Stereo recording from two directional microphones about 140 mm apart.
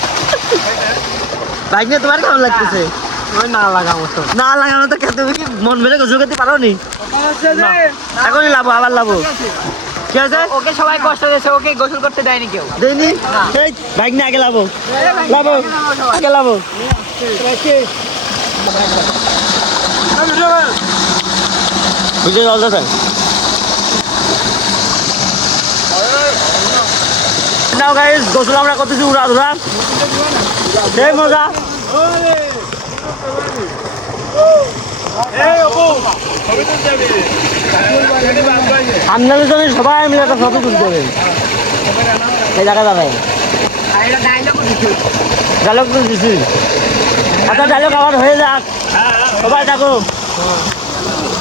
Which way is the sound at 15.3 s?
35° left (ahead or behind).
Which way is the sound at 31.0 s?
30° left (ahead or behind).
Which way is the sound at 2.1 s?
25° left (ahead or behind).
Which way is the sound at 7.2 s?
75° left (ahead or behind).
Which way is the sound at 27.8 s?
15° left (ahead or behind).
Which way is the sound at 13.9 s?
50° left (ahead or behind).